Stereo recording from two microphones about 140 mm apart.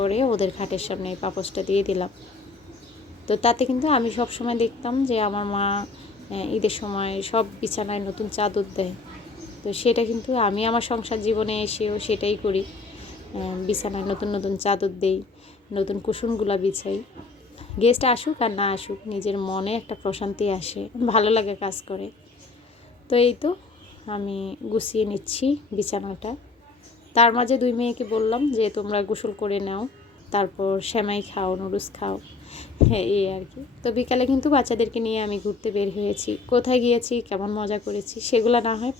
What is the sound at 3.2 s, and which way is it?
A woman's voice, 45° left (ahead or behind).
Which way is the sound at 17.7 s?
45° left (ahead or behind).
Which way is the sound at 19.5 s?
45° left (ahead or behind).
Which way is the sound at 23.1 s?
40° left (ahead or behind).